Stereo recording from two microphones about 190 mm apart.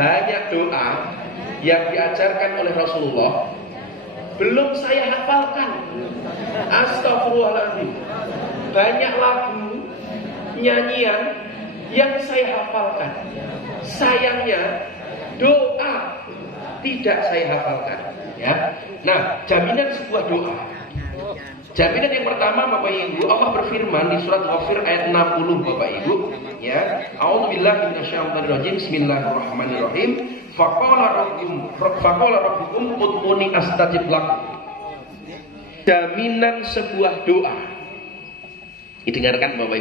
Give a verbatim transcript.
Banyak doa yang diajarkan oleh Rasulullah belum saya hafalkan. Astagfirullahaladzim. Banyak lagu, nyanyian yang saya hafalkan. Sayangnya doa tidak saya hafalkan. Ya. Nah, jaminan sebuah doa. Jaminan yang pertama, Bapak Ibu, Allah berfirman di surat Ghafir ayat enam puluh, Bapak Ibu, ya. A'udzubillahi minasyaitonirrajim. Bismillahirrahmanirrahim. Faqala rabbukum faqala rabbukum ud'uni astajib lakum. Jaminan sebuah doa. Didengarkan Bapak Ibu.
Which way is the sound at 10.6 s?
35° left (ahead or behind).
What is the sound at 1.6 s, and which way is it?
A man's voice, 50° left (ahead or behind).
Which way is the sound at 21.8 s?
50° left (ahead or behind).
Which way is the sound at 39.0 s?
50° left (ahead or behind).